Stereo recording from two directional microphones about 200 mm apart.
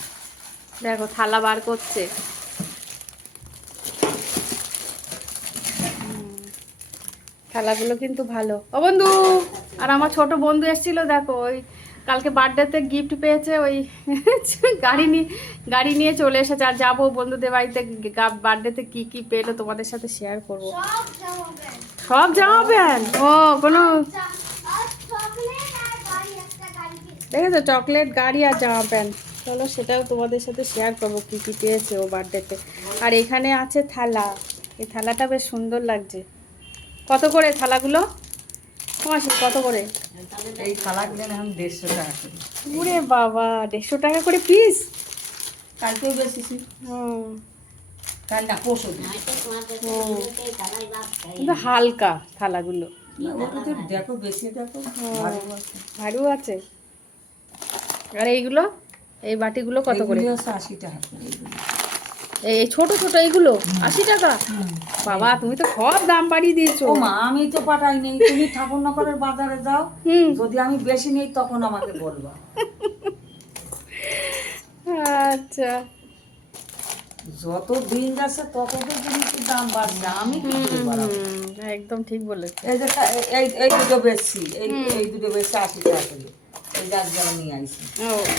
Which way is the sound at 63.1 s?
20° right (ahead or behind).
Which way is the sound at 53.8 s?
30° right (ahead or behind).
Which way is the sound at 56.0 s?
5° left (ahead or behind).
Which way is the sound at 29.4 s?
30° left (ahead or behind).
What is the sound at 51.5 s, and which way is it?
Speech, 10° left (ahead or behind).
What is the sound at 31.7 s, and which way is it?
Speech, 15° left (ahead or behind).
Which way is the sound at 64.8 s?
5° left (ahead or behind).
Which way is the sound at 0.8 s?
5° left (ahead or behind).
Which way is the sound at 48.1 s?
35° left (ahead or behind).